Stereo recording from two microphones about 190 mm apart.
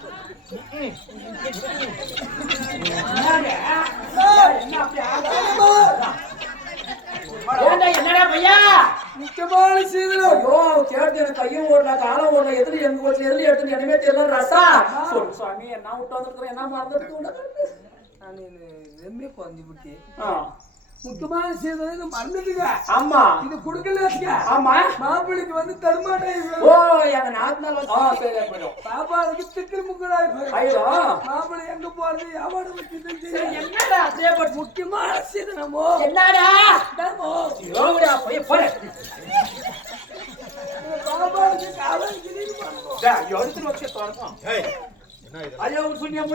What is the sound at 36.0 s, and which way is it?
A man's voice, 20° left (ahead or behind).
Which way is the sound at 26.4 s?
10° left (ahead or behind).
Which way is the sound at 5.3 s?
35° left (ahead or behind).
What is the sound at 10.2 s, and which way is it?
A man's voice, 15° left (ahead or behind).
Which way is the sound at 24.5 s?
10° left (ahead or behind).